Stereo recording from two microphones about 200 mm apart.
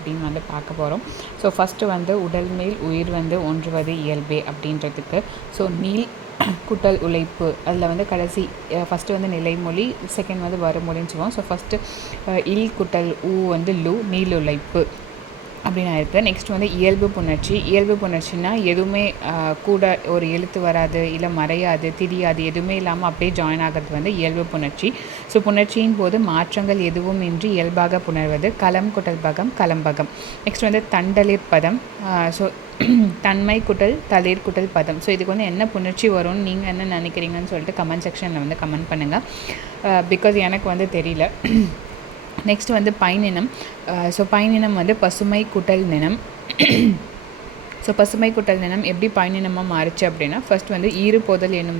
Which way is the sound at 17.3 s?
35° right (ahead or behind).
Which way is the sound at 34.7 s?
40° right (ahead or behind).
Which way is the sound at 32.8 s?
25° right (ahead or behind).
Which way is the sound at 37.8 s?
35° right (ahead or behind).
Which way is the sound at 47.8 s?
45° right (ahead or behind).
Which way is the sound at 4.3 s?
30° right (ahead or behind).